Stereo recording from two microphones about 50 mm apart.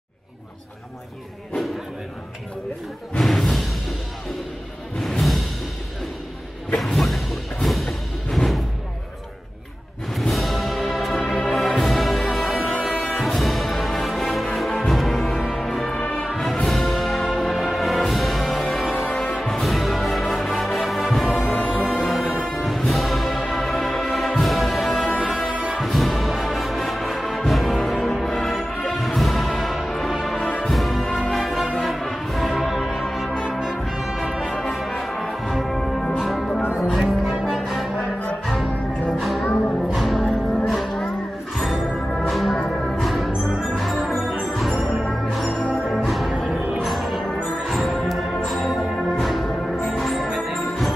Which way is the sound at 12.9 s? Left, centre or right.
Left.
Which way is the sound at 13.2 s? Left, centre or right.
Centre.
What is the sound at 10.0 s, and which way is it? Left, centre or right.
Music, centre.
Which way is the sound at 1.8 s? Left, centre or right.
Centre.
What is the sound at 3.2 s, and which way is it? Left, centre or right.
Music, centre.